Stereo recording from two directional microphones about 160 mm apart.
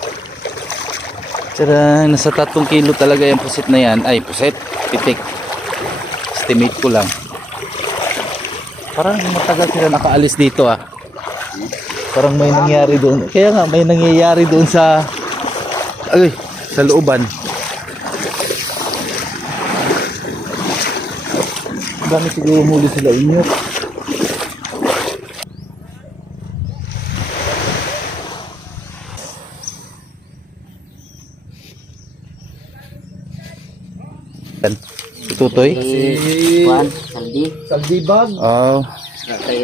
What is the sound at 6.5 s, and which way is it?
Speech, 5° left (ahead or behind).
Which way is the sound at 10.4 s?
5° right (ahead or behind).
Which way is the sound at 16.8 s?
10° right (ahead or behind).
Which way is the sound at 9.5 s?
15° left (ahead or behind).